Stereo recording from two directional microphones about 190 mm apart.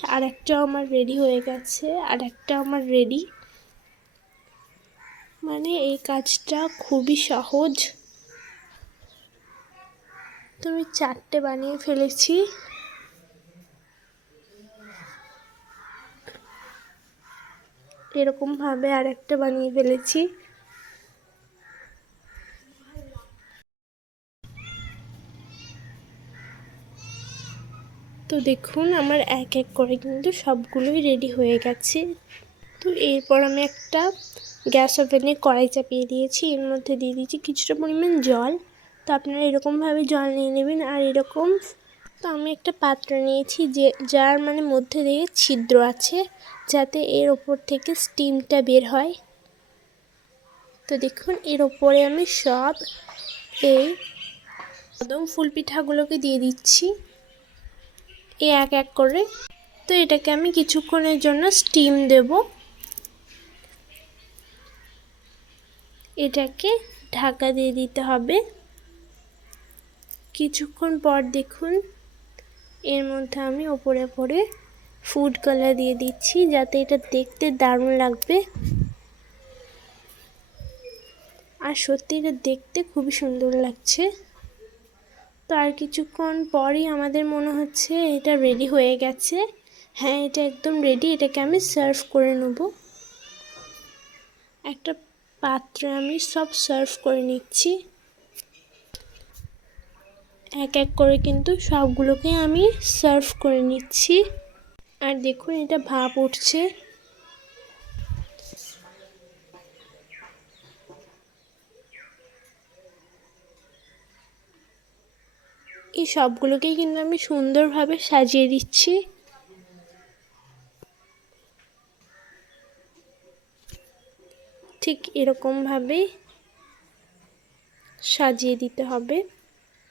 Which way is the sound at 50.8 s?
20° right (ahead or behind).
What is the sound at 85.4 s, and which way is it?
Speech, 20° right (ahead or behind).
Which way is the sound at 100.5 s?
30° right (ahead or behind).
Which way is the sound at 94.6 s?
25° right (ahead or behind).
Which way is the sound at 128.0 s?
25° right (ahead or behind).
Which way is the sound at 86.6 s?
20° right (ahead or behind).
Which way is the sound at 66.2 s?
25° right (ahead or behind).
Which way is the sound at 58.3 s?
25° right (ahead or behind).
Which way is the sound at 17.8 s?
20° right (ahead or behind).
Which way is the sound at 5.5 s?
25° right (ahead or behind).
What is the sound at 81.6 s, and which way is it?
Speech, 15° right (ahead or behind).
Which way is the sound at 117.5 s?
30° right (ahead or behind).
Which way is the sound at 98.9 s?
20° right (ahead or behind).